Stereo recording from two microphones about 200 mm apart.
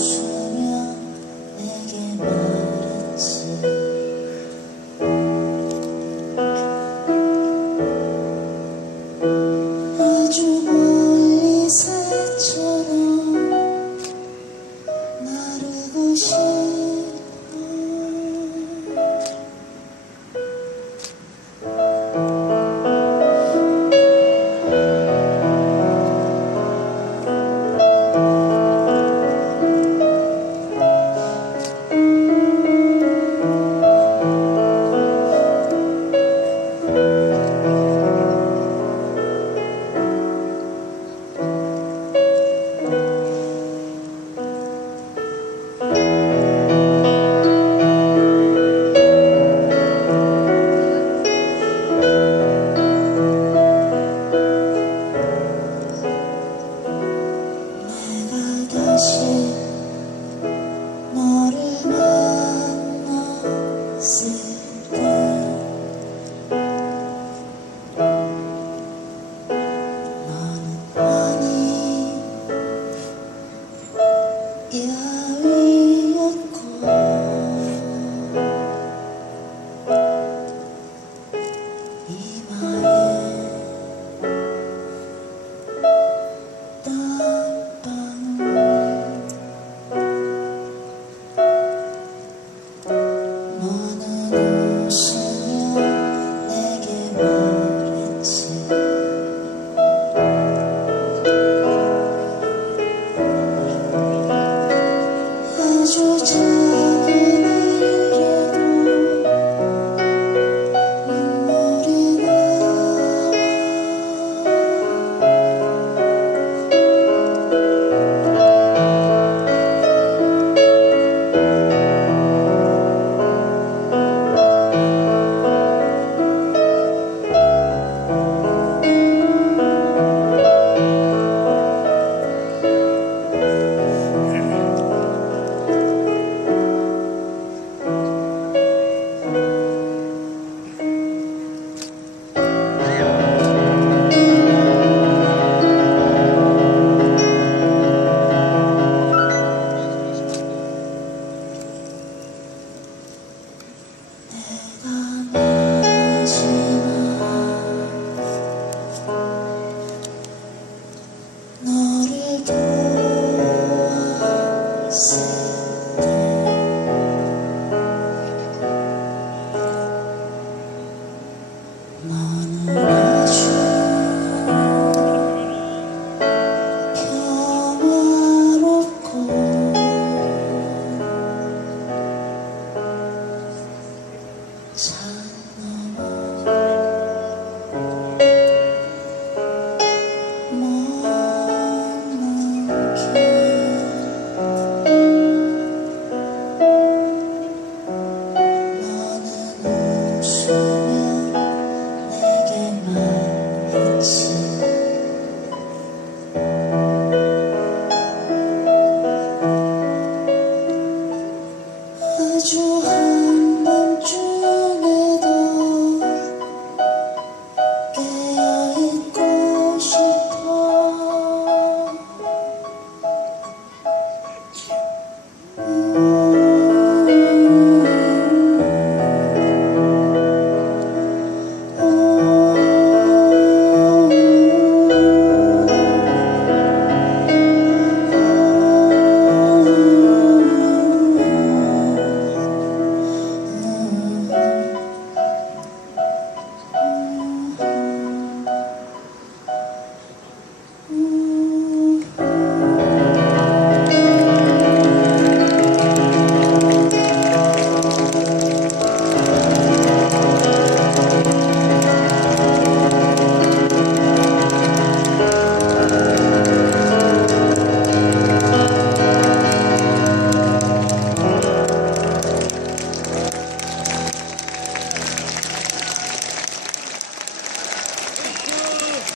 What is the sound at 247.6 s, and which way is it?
Music, 40° left (ahead or behind).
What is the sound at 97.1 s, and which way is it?
Music, 35° left (ahead or behind).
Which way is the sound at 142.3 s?
40° left (ahead or behind).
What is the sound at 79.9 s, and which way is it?
Music, 25° left (ahead or behind).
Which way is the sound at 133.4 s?
35° left (ahead or behind).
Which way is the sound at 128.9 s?
40° left (ahead or behind).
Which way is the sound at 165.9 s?
30° left (ahead or behind).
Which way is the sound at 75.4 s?
35° left (ahead or behind).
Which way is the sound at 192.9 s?
40° left (ahead or behind).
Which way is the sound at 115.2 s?
35° left (ahead or behind).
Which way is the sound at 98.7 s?
35° left (ahead or behind).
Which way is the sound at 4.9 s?
25° left (ahead or behind).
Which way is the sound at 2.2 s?
40° left (ahead or behind).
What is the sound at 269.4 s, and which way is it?
Music, 40° left (ahead or behind).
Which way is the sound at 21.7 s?
35° left (ahead or behind).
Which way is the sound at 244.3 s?
35° left (ahead or behind).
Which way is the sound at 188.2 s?
40° left (ahead or behind).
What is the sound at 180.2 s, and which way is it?
Music, 35° left (ahead or behind).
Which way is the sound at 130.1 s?
35° left (ahead or behind).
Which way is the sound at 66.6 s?
25° left (ahead or behind).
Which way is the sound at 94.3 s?
30° left (ahead or behind).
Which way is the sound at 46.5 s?
35° left (ahead or behind).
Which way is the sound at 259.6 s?
35° left (ahead or behind).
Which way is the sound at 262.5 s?
40° left (ahead or behind).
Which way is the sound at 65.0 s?
30° left (ahead or behind).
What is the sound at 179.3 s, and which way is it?
Music, 35° left (ahead or behind).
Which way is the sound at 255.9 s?
35° left (ahead or behind).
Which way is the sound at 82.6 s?
30° left (ahead or behind).